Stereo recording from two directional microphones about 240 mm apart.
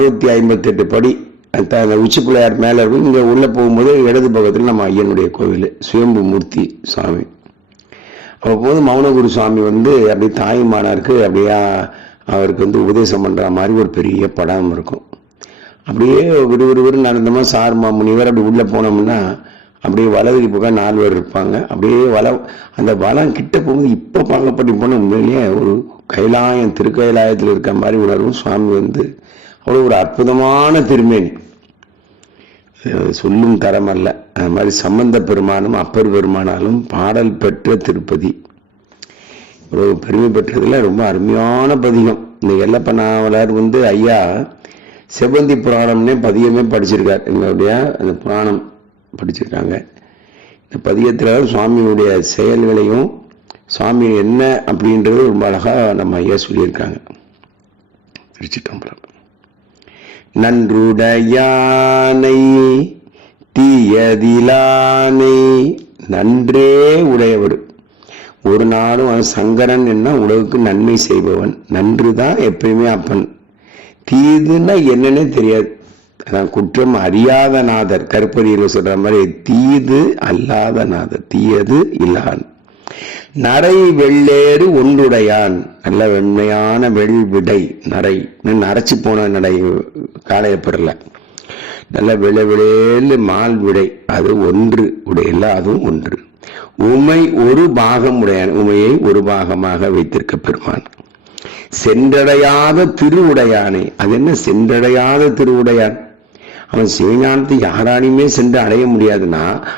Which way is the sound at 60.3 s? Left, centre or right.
Right.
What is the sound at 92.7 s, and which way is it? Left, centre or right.
Speech, right.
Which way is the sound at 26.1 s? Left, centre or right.
Right.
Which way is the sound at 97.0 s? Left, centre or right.
Right.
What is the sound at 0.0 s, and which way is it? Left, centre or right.
A man's voice, right.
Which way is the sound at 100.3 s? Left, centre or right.
Right.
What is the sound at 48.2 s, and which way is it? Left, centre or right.
Mantra, right.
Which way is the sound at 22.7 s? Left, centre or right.
Right.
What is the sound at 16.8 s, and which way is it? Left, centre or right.
A man's voice, right.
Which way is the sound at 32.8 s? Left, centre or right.
Right.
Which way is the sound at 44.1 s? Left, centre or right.
Right.